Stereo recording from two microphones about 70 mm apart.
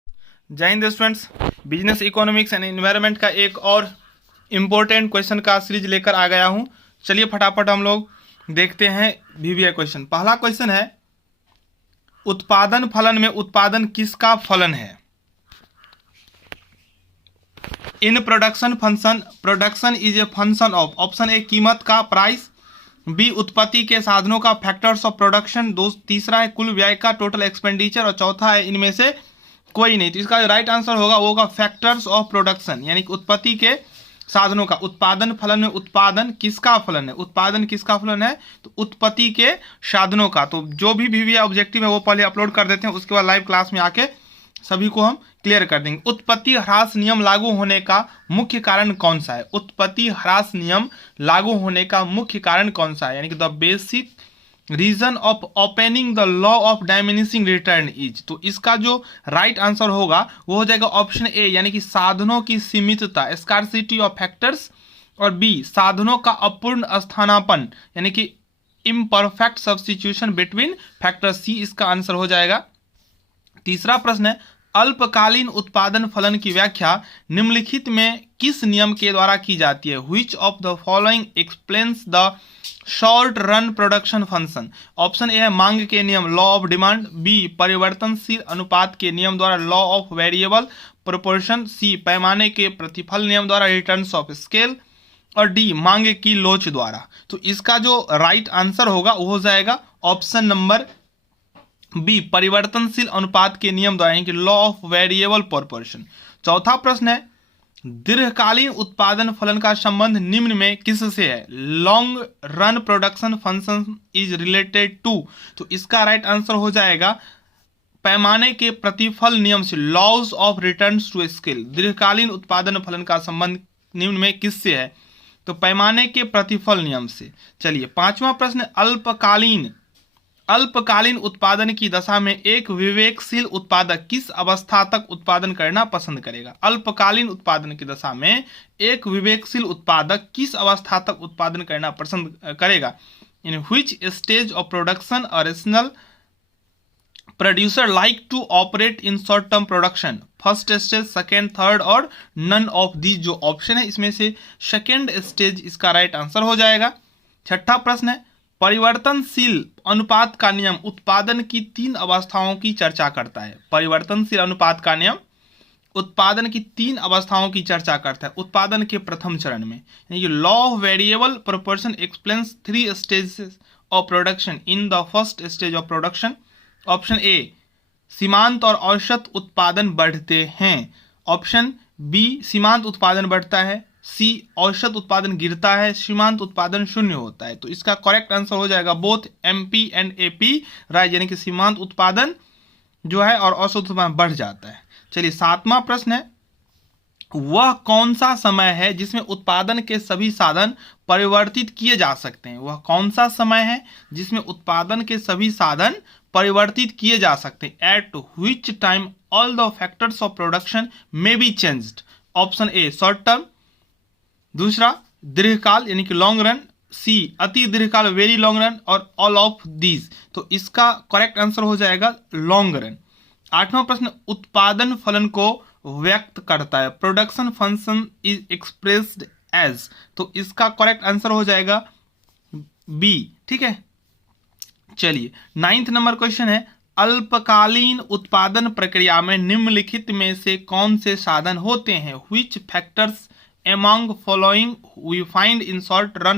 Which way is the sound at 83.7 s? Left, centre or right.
Left.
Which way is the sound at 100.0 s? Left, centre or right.
Left.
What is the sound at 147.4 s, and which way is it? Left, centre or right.
Speech, centre.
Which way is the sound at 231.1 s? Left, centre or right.
Left.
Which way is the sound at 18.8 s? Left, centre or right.
Left.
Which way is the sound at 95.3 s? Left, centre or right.
Left.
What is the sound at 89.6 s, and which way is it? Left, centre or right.
Speech, centre.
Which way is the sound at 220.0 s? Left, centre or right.
Left.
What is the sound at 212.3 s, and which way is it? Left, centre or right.
Speech, left.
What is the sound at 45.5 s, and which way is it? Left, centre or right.
Speech, left.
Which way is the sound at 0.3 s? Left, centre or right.
Left.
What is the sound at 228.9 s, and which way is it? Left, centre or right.
Speech, left.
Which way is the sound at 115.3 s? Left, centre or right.
Left.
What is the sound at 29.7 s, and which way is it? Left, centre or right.
Speech, left.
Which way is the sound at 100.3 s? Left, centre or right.
Left.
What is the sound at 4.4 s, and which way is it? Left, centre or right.
Speech, centre.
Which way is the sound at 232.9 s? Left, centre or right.
Left.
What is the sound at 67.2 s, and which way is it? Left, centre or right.
Speech, centre.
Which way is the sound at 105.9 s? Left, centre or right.
Left.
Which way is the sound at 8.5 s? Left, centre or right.
Left.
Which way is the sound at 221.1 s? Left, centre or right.
Left.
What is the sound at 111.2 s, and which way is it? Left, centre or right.
Speech, left.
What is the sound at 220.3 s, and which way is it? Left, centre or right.
Speech, left.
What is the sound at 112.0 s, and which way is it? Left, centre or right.
Speech, left.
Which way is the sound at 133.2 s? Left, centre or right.
Centre.